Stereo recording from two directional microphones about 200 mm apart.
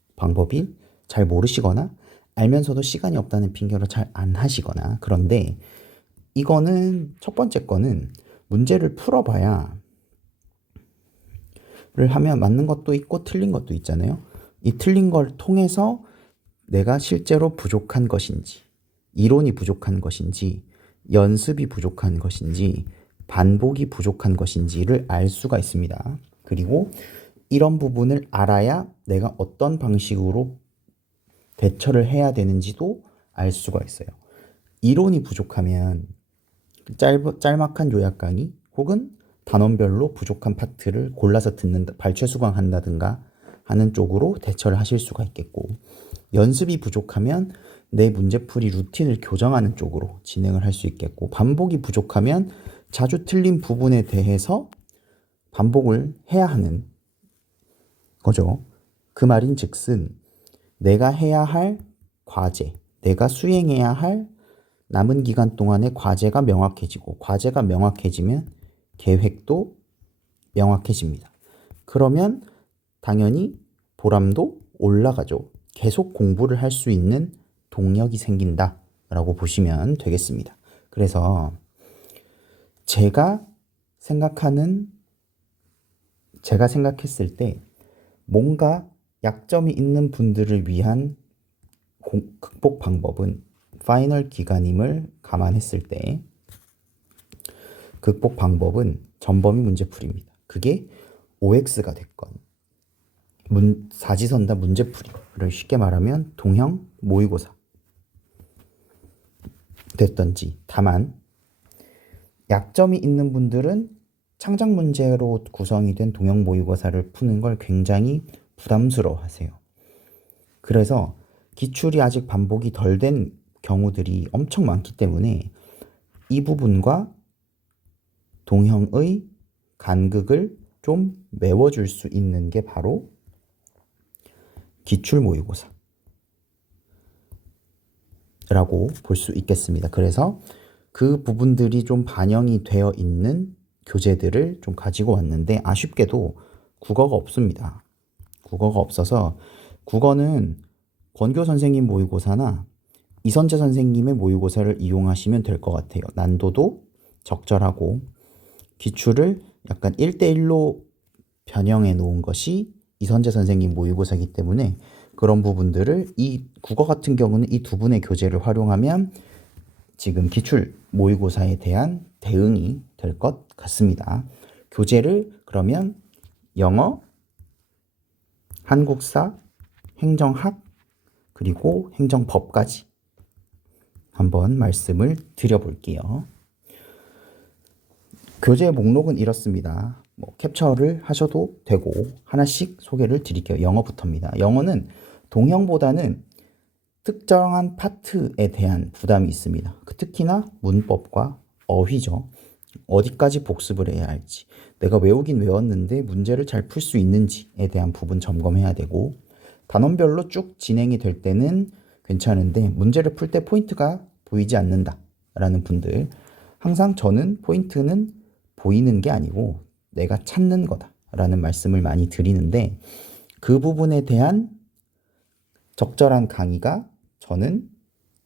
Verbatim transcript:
방법이 잘 모르시거나 알면서도 시간이 없다는 핑계로 잘 안 하시거나. 그런데 이거는 첫 번째 거는 문제를 풀어봐야 를 하면 맞는 것도 있고 틀린 것도 있잖아요. 이 틀린 걸 통해서 내가 실제로 부족한 것인지, 이론이 부족한 것인지, 연습이 부족한 것인지, 반복이 부족한 것인지를 알 수가 있습니다. 그리고 이런 부분을 알아야 내가 어떤 방식으로 대처를 해야 되는지도 알 수가 있어요. 이론이 부족하면 짤, 짤막한 요약 강의 혹은 단원별로 부족한 파트를 골라서 듣는, 발췌 수강한다든가 하는 쪽으로 대처를 하실 수가 있겠고, 연습이 부족하면 내 문제풀이 루틴을 교정하는 쪽으로 진행을 할 수 있겠고, 반복이 부족하면 자주 틀린 부분에 대해서 반복을 해야 하는 거죠. 그 말인 즉슨 내가 해야 할 과제, 내가 수행해야 할 남은 기간 동안의 과제가 명확해지고, 과제가 명확해지면 계획도 명확해집니다. 그러면 당연히 보람도 올라가죠. 계속 공부를 할 수 있는 동력이 생긴다 라고 보시면 되겠습니다. 그래서 제가 생각하는, 제가 생각했을 때 뭔가 약점이 있는 분들을 위한 공, 극복 방법은 파이널 기간임을 감안했을 때 극복 방법은 전범위 문제풀이입니다. 그게 오엑스가 됐건 문, 사지선다 문제풀이를 쉽게 말하면 동형 모의고사 됐던지, 다만 약점이 있는 분들은 창작 문제로 구성이 된 동형 모의고사를 푸는 걸 굉장히 부담스러워 하세요. 그래서 기출이 아직 반복이 덜 된 경우들이 엄청 많기 때문에 이 부분과 동형의 간극을 좀 메워줄 수 있는 게 바로 기출 모의고사 라고 볼 수 있겠습니다. 그래서 그 부분들이 좀 반영이 되어 있는 교재들을 좀 가지고 왔는데, 아쉽게도 국어가 없습니다. 국어가 없어서 국어는 권교 선생님 모의고사나 이선재 선생님의 모의고사를 이용하시면 될 것 같아요. 난도도 적절하고 기출을 약간 일 대일로 변형해 놓은 것이 이선재 선생님 모의고사이기 때문에 그런 부분들을, 이 국어 같은 경우는 이 두 분의 교재를 활용하면 지금 기출 모의고사에 대한 대응이 될 것 같습니다. 교재를 그러면 영어, 한국사, 행정학, 그리고 행정법까지 한번 말씀을 드려볼게요. 교재 목록은 이렇습니다. 뭐 캡처를 하셔도 되고 하나씩 소개를 드릴게요. 영어부터입니다. 영어는 동형보다는 특정한 파트에 대한 부담이 있습니다. 특히나 문법과 어휘죠. 어디까지 복습을 해야 할지, 내가 외우긴 외웠는데 문제를 잘 풀 수 있는지에 대한 부분 점검해야 되고, 단원별로 쭉 진행이 될 때는 괜찮은데 문제를 풀 때 포인트가 보이지 않는다 라는 분들, 항상 저는 포인트는 보이는 게 아니고 내가 찾는 거다 라는 말씀을 많이 드리는데, 그 부분에 대한 적절한 강의가 저는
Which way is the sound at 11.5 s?
35° right (ahead or behind).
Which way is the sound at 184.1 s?
35° right (ahead or behind).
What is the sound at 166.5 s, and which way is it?
Speech, 30° right (ahead or behind).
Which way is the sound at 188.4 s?
35° right (ahead or behind).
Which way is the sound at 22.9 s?
25° right (ahead or behind).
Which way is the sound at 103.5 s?
35° right (ahead or behind).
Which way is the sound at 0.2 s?
30° right (ahead or behind).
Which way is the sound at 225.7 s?
35° right (ahead or behind).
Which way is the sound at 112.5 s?
45° right (ahead or behind).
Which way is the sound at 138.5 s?
30° right (ahead or behind).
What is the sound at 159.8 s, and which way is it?
Speech, 30° right (ahead or behind).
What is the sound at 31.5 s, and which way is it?
Speech, 35° right (ahead or behind).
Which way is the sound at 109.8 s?
35° right (ahead or behind).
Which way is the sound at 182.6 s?
35° right (ahead or behind).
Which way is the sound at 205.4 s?
35° right (ahead or behind).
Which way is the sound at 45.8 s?
25° right (ahead or behind).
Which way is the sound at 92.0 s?
35° right (ahead or behind).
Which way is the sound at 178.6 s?
35° right (ahead or behind).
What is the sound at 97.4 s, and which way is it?
Speech, 30° right (ahead or behind).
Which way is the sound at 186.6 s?
35° right (ahead or behind).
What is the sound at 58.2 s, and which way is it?
Speech, 15° right (ahead or behind).